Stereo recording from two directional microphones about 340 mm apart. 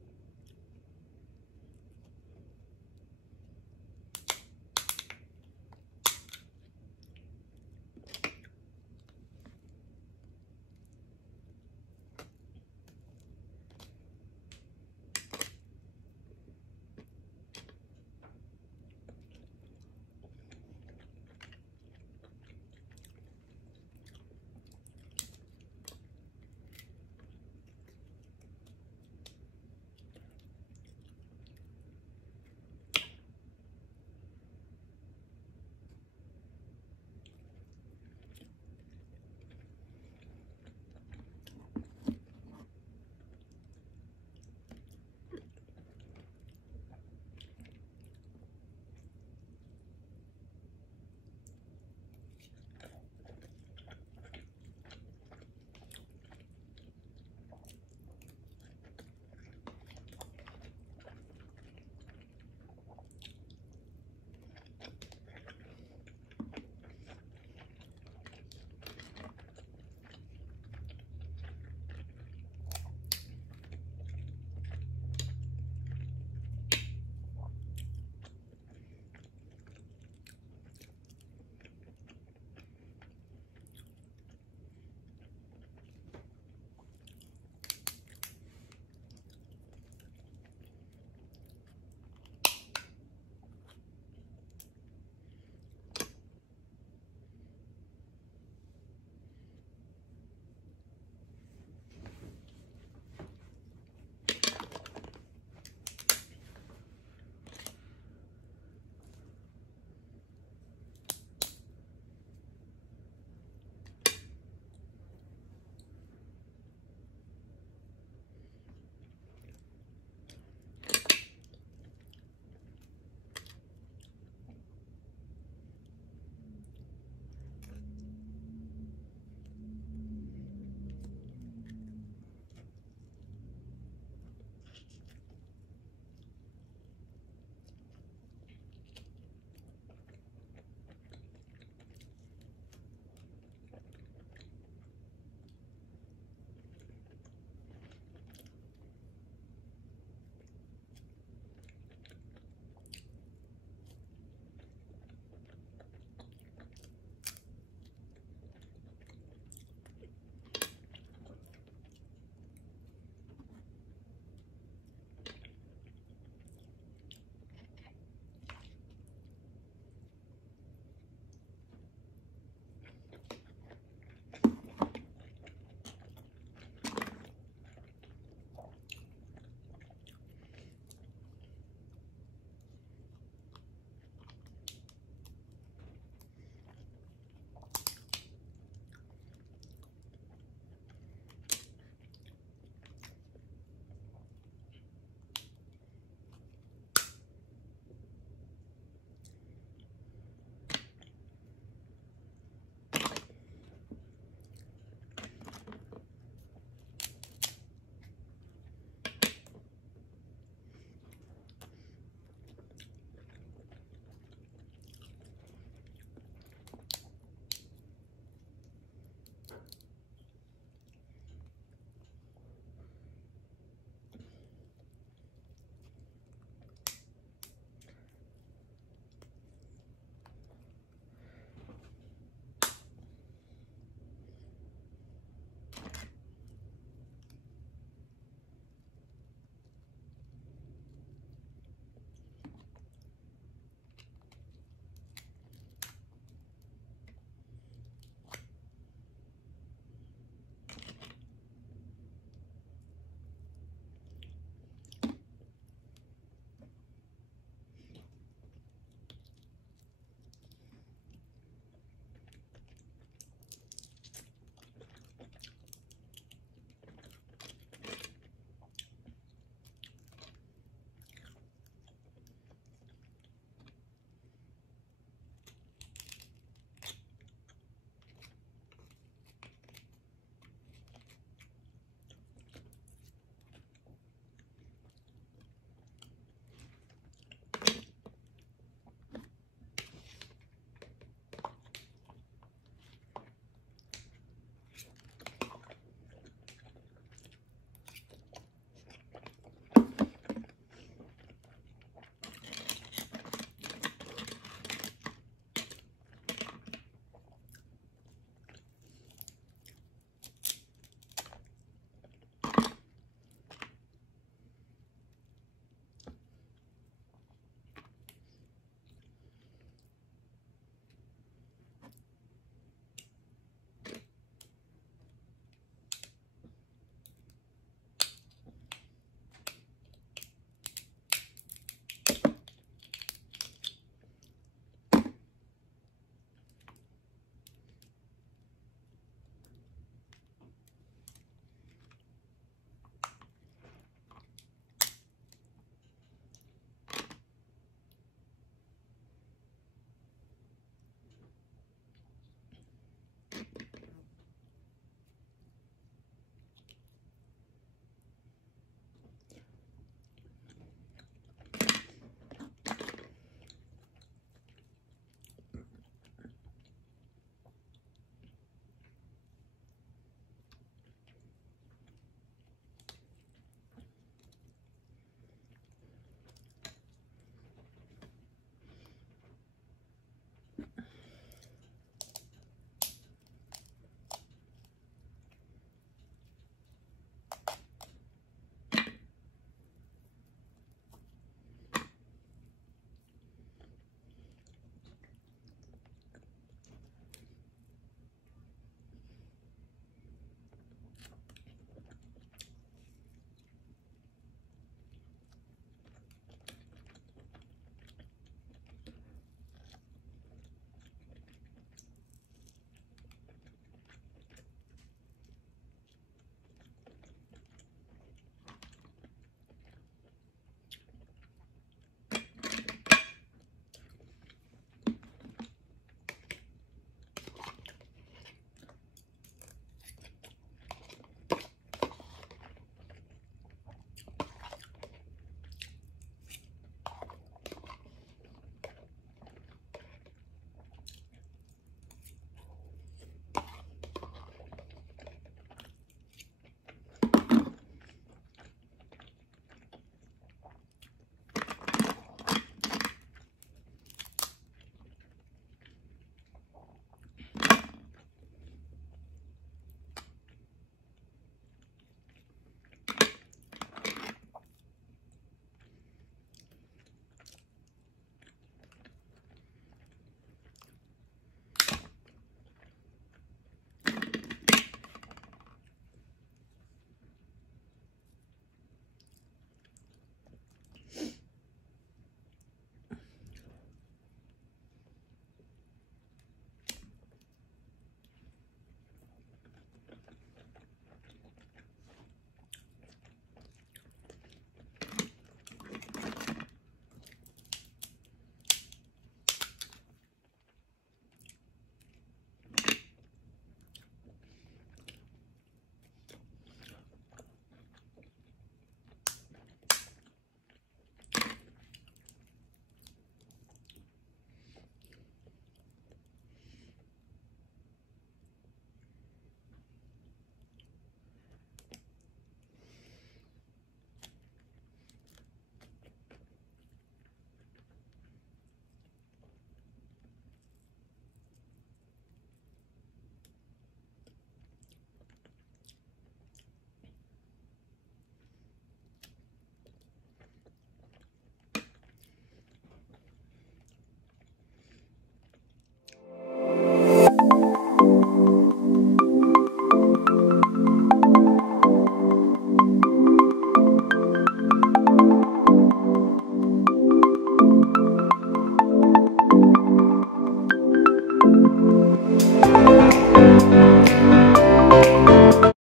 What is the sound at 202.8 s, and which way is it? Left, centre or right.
Camera, centre.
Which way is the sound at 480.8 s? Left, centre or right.
Centre.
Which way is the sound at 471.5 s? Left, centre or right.
Centre.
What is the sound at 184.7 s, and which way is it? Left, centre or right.
Typing, centre.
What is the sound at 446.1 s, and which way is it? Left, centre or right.
Scissors, centre.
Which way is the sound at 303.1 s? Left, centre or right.
Centre.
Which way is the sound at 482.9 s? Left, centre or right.
Centre.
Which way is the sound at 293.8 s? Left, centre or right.
Centre.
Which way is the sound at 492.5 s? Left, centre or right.
Centre.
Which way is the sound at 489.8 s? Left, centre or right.
Centre.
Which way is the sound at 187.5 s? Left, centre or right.
Centre.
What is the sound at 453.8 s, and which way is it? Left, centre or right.
Crunch, centre.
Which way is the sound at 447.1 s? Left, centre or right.
Centre.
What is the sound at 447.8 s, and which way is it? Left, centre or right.
Biting, centre.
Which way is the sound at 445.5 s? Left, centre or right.
Centre.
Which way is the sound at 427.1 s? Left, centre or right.
Centre.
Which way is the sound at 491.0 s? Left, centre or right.
Centre.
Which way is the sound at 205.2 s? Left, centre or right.
Centre.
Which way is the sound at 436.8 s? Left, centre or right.
Centre.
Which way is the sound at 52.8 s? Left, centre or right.
Centre.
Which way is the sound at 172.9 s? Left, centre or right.
Centre.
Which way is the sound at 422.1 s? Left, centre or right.
Centre.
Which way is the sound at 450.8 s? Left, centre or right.
Centre.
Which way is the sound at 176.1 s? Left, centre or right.
Centre.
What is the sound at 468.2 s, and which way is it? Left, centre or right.
Biting, centre.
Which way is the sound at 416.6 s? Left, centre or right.
Centre.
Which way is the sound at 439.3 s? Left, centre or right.
Centre.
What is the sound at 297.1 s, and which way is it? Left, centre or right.
Biting, centre.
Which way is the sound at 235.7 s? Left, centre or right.
Centre.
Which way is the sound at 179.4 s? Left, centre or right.
Centre.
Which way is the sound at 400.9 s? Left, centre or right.
Centre.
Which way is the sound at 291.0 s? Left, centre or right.
Centre.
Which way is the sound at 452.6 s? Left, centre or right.
Centre.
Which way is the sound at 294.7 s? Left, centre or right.
Centre.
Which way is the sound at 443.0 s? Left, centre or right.
Centre.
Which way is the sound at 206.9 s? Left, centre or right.
Centre.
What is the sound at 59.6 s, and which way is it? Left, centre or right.
Liquid, centre.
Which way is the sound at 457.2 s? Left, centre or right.
Centre.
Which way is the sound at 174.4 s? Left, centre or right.
Centre.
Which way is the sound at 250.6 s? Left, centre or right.
Centre.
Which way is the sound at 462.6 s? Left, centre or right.
Centre.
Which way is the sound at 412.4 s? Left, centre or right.
Centre.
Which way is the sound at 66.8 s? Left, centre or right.
Centre.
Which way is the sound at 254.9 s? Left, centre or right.
Centre.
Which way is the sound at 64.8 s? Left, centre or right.
Centre.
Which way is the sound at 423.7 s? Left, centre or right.
Centre.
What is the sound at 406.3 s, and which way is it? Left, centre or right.
Biting, centre.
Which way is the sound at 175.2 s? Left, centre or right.
Centre.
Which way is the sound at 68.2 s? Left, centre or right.
Centre.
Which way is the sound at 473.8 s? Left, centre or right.
Centre.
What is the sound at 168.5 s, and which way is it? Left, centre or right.
Squish, centre.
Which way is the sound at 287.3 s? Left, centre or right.
Centre.